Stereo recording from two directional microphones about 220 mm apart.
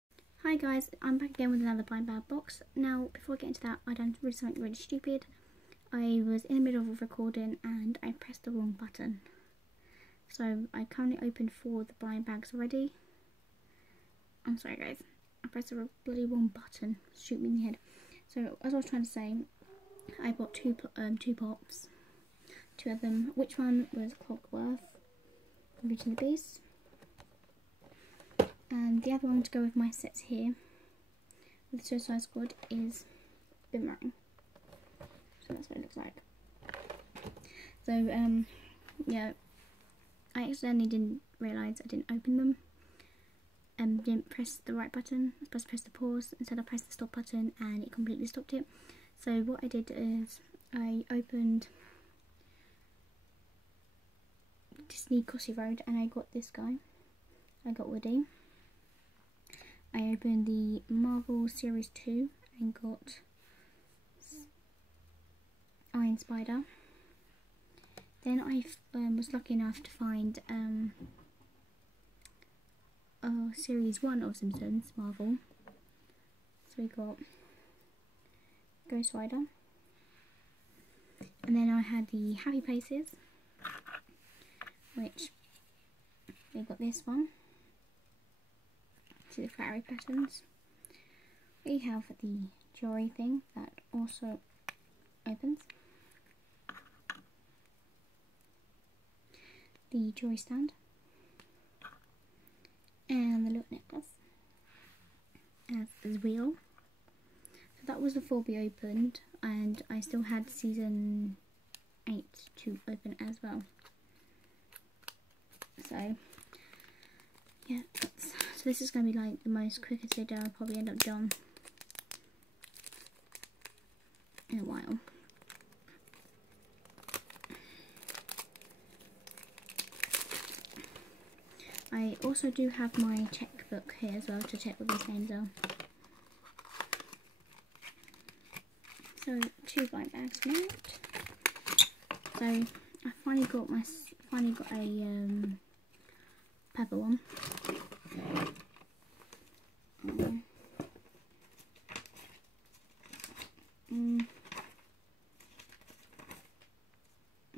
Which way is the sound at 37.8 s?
5° right (ahead or behind).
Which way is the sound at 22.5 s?
Centre (ahead or behind).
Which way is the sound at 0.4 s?
Centre (ahead or behind).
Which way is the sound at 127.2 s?
5° left (ahead or behind).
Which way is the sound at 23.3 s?
Centre (ahead or behind).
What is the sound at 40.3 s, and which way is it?
Speech, centre (ahead or behind).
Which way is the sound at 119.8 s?
Centre (ahead or behind).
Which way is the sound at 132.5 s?
5° left (ahead or behind).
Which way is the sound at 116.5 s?
Centre (ahead or behind).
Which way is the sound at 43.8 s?
Centre (ahead or behind).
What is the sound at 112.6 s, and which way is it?
Speech, centre (ahead or behind).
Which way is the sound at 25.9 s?
10° left (ahead or behind).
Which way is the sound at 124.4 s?
Centre (ahead or behind).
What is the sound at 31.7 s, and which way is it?
Speech, centre (ahead or behind).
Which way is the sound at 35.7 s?
15° left (ahead or behind).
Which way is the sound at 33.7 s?
15° left (ahead or behind).